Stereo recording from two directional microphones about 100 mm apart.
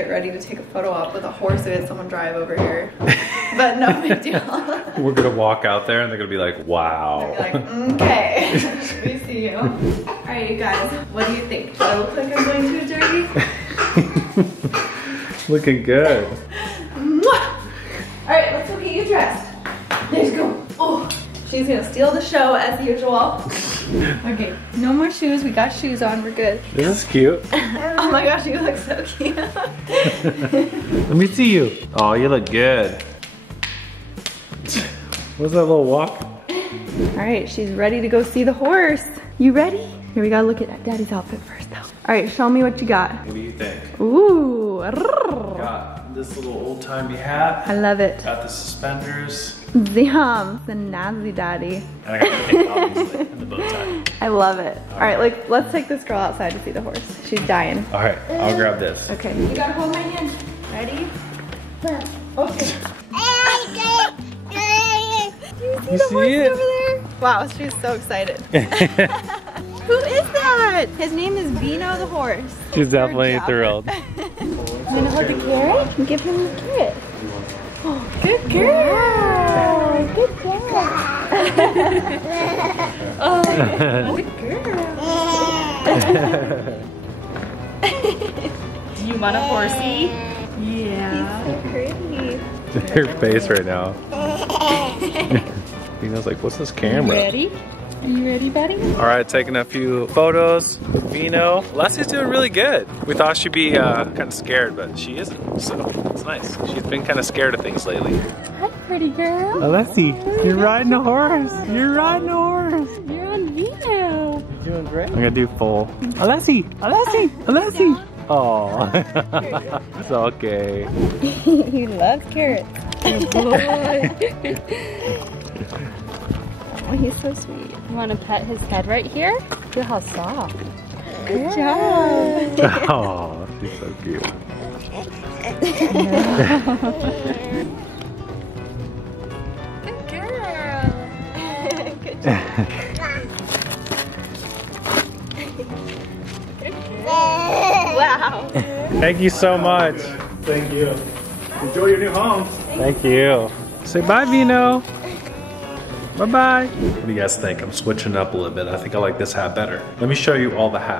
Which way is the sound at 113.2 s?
40° right (ahead or behind).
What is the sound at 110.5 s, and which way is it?
Speech, 40° right (ahead or behind).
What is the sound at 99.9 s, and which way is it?
A woman's voice, 20° right (ahead or behind).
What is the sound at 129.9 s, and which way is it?
Insect, 15° right (ahead or behind).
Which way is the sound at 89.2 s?
20° left (ahead or behind).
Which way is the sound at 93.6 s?
5° right (ahead or behind).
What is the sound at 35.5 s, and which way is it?
Speech, centre (ahead or behind).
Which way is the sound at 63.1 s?
10° right (ahead or behind).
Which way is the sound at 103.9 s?
15° left (ahead or behind).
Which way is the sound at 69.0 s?
5° right (ahead or behind).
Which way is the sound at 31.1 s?
15° left (ahead or behind).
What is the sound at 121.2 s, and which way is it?
Speech, 20° left (ahead or behind).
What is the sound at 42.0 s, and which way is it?
A woman's voice, 20° right (ahead or behind).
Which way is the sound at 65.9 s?
Centre (ahead or behind).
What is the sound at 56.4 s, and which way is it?
A woman's voice, 15° right (ahead or behind).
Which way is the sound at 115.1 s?
35° right (ahead or behind).